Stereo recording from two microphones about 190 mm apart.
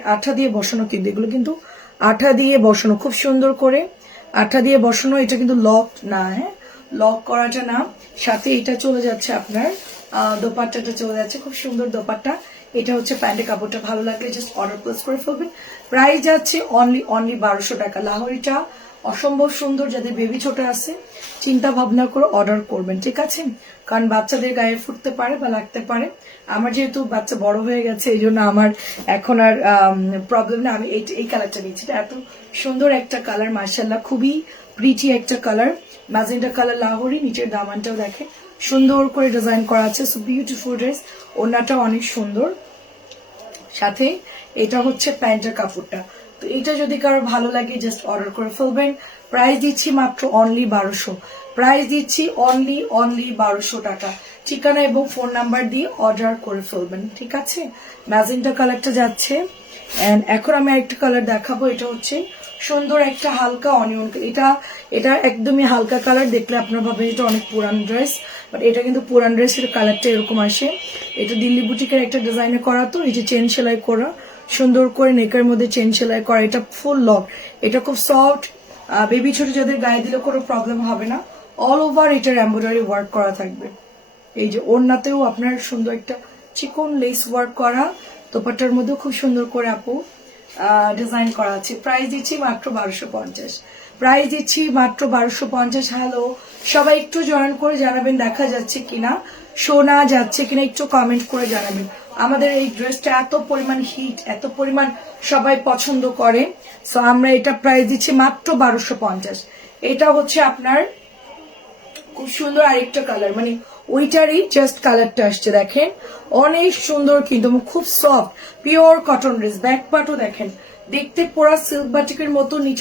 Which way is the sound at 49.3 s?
15° right (ahead or behind).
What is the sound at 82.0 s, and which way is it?
Speech, 15° right (ahead or behind).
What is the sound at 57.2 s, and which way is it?
Speech, 10° right (ahead or behind).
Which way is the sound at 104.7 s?
15° right (ahead or behind).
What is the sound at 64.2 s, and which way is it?
A woman's voice, 15° right (ahead or behind).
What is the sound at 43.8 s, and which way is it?
Speech, 15° right (ahead or behind).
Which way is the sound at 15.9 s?
15° right (ahead or behind).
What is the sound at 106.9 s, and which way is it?
A woman's voice, 10° right (ahead or behind).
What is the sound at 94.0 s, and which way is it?
Speech, 15° right (ahead or behind).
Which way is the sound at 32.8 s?
15° right (ahead or behind).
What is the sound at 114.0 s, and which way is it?
A woman's voice, 15° right (ahead or behind).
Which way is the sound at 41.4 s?
10° right (ahead or behind).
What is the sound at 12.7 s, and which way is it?
Speech, 15° right (ahead or behind).